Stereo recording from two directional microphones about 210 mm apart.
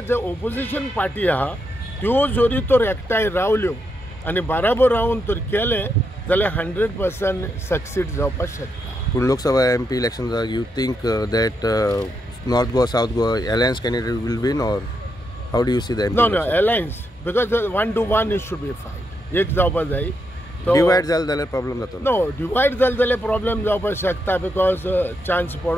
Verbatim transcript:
जे opposition party आहा त्यो जरी तर एकठांय रावल्यो आनी बराबर रावन तर केले जाल्यार हंड्रेड पर्सेंट सक्सीड जावपाक शकता. पूण Lok Sabha MP election you think that north Goa south Goa alliance candidate will win or how do you see the M P? No, no, alliance because one to one it should be fight. एक जावपाक जाय. So divide जाल जाल्यार problem जाता. No, divide जाल जाल्यार problem जावपाक शकता because chance पडो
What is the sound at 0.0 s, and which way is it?
Speech, 10° left (ahead or behind).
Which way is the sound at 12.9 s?
20° left (ahead or behind).